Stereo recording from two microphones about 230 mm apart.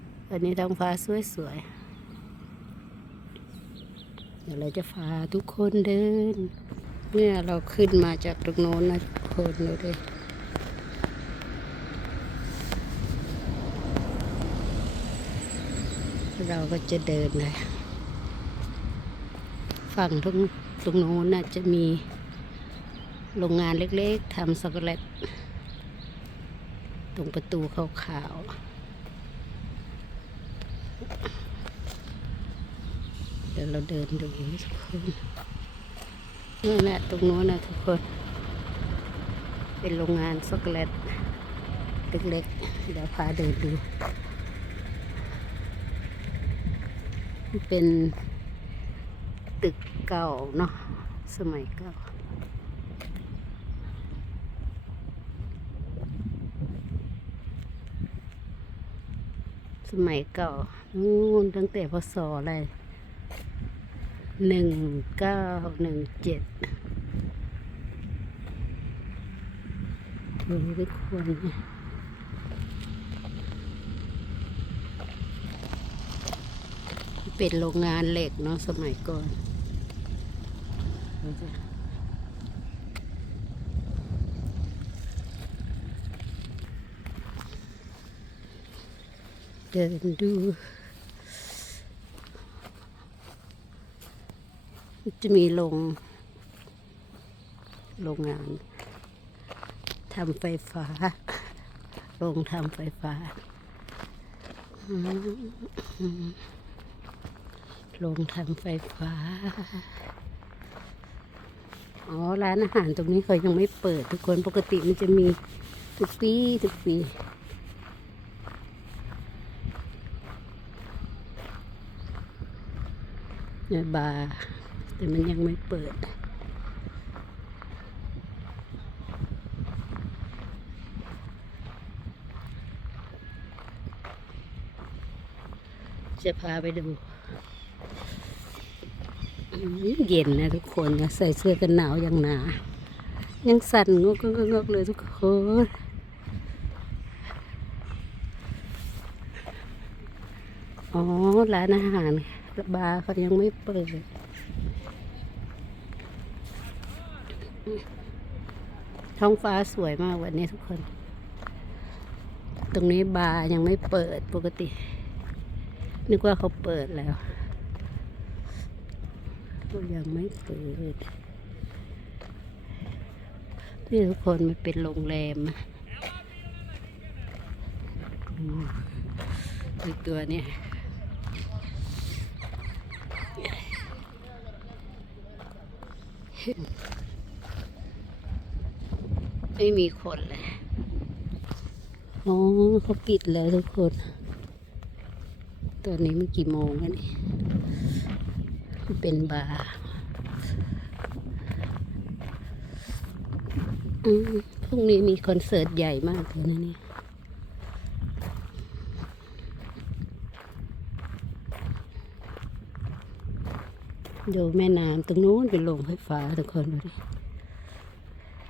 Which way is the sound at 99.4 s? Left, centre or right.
Centre.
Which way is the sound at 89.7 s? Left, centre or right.
Centre.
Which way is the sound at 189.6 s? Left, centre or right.
Centre.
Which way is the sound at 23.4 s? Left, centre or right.
Centre.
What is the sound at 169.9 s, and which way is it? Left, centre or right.
Speech, centre.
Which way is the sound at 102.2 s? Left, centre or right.
Centre.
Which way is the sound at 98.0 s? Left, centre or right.
Centre.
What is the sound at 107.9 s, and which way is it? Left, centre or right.
Speech, centre.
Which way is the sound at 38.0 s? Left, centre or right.
Left.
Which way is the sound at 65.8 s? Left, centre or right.
Centre.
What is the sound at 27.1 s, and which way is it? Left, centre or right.
Speech, centre.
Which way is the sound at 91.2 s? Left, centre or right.
Centre.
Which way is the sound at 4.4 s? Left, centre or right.
Centre.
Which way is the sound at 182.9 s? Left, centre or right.
Centre.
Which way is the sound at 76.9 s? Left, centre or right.
Left.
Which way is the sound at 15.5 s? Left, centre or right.
Right.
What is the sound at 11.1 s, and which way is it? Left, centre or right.
Vehicle, left.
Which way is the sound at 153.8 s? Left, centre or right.
Left.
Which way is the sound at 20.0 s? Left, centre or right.
Centre.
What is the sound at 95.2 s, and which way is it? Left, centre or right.
Speech, centre.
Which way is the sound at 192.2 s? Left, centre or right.
Left.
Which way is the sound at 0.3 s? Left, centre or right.
Centre.